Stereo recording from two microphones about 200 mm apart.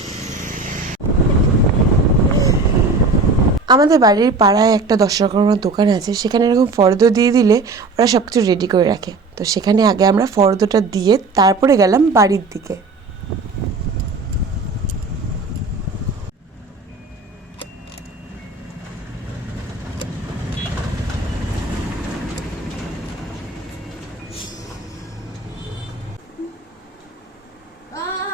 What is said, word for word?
আমাদের বাড়ির পাড়ায় একটা দশ রকমের দোকান আছে, সেখানে এরকম ফর্দ দিয়ে দিলে ওরা সব কিছু রেডি করে রাখে। তো সেখানে আগে আমরা ফর্দটা দিয়ে তারপরে গেলাম বাড়ির দিকে।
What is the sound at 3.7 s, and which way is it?
A woman's voice, 15° right (ahead or behind).